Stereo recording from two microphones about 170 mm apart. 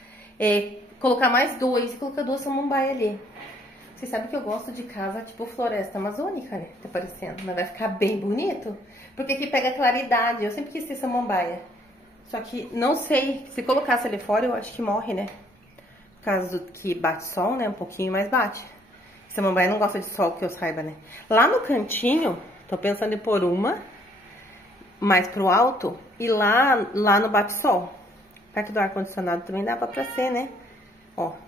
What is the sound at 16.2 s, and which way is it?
A woman's voice, 15° left (ahead or behind).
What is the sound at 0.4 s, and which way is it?
A woman's voice, 10° left (ahead or behind).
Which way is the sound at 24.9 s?
20° left (ahead or behind).